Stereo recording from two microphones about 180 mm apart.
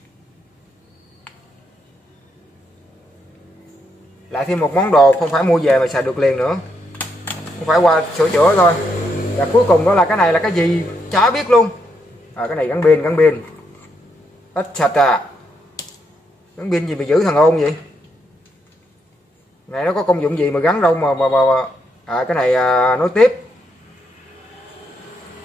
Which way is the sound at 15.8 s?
20° left (ahead or behind).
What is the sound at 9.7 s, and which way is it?
A man's voice, 5° left (ahead or behind).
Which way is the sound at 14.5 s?
5° left (ahead or behind).